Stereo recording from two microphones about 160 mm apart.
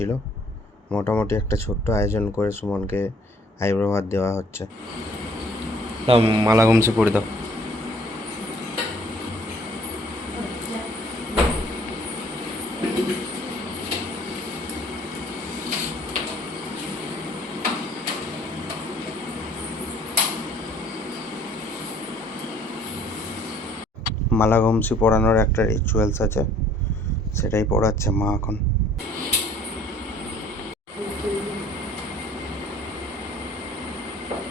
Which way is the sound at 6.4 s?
20° right (ahead or behind).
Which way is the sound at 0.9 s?
10° left (ahead or behind).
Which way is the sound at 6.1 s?
35° right (ahead or behind).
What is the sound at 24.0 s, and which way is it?
Speech, 15° left (ahead or behind).